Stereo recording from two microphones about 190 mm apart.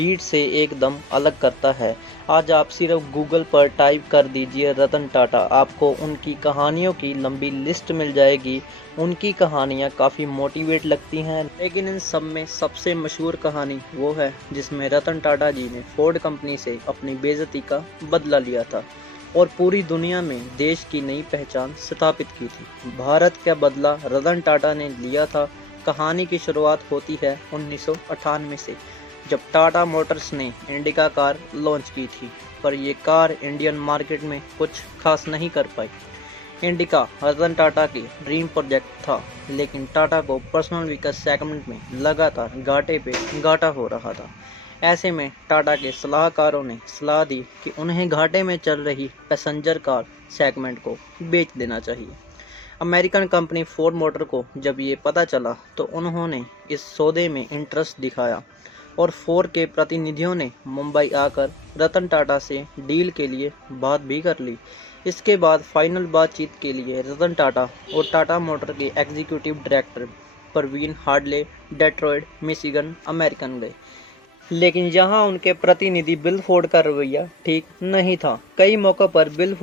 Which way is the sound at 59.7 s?
20° left (ahead or behind).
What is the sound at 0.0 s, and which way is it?
Speech, 25° left (ahead or behind).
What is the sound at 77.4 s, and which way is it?
Speech, 20° left (ahead or behind).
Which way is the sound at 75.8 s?
60° left (ahead or behind).